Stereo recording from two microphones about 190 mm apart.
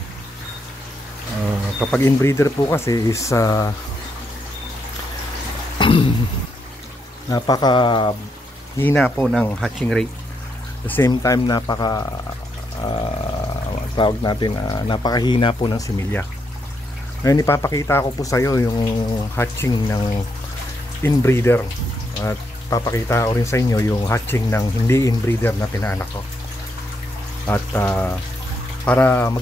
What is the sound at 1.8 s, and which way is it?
Speech, 10° left (ahead or behind).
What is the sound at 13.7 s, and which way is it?
Speech, 25° left (ahead or behind).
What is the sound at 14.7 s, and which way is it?
Speech, 25° left (ahead or behind).